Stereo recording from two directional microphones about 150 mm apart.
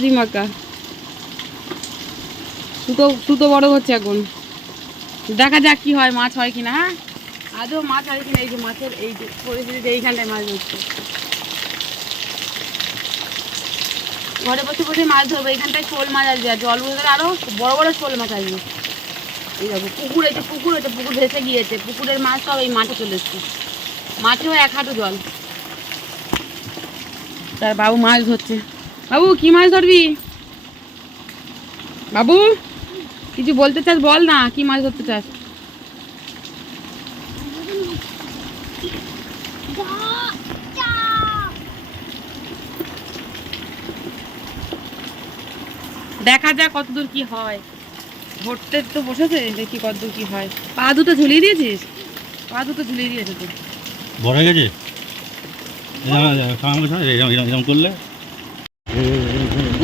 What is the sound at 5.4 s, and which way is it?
Speech, centre (ahead or behind).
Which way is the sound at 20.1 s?
30° right (ahead or behind).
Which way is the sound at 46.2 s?
Centre (ahead or behind).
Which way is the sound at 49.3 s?
Centre (ahead or behind).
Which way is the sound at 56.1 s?
55° left (ahead or behind).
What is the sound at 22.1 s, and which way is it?
Speech, 30° right (ahead or behind).